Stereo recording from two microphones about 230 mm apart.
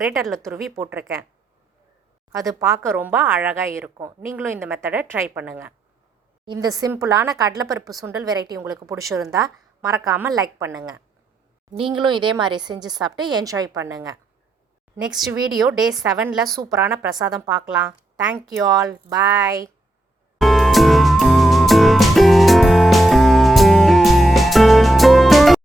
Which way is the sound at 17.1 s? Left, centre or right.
Centre.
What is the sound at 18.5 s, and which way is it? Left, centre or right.
A woman's voice, centre.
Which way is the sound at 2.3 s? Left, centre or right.
Centre.